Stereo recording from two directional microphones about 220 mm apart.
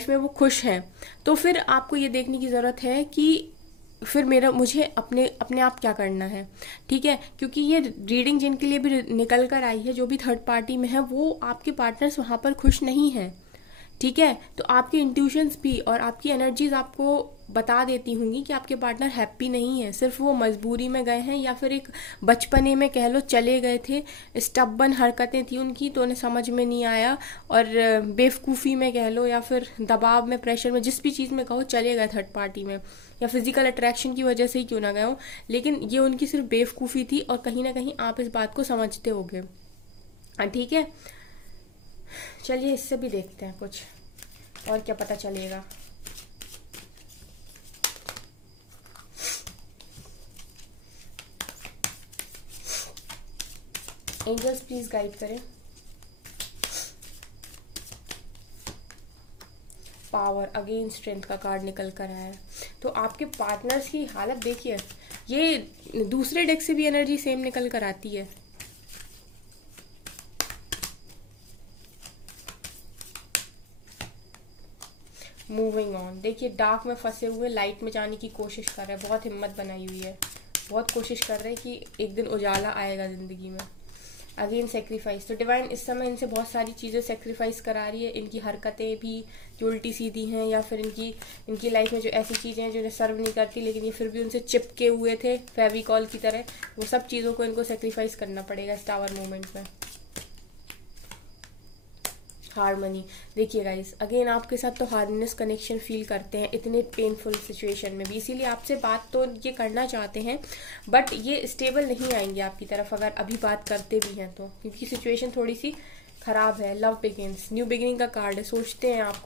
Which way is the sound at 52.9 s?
30° left (ahead or behind).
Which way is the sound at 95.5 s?
50° left (ahead or behind).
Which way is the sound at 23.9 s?
45° left (ahead or behind).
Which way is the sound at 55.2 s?
55° left (ahead or behind).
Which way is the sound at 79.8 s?
35° left (ahead or behind).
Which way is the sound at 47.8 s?
20° left (ahead or behind).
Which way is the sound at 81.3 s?
50° left (ahead or behind).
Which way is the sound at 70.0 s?
35° left (ahead or behind).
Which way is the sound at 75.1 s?
50° left (ahead or behind).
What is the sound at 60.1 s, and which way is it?
Speech, 50° left (ahead or behind).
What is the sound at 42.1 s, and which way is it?
A woman's voice, 50° left (ahead or behind).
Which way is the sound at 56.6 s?
30° left (ahead or behind).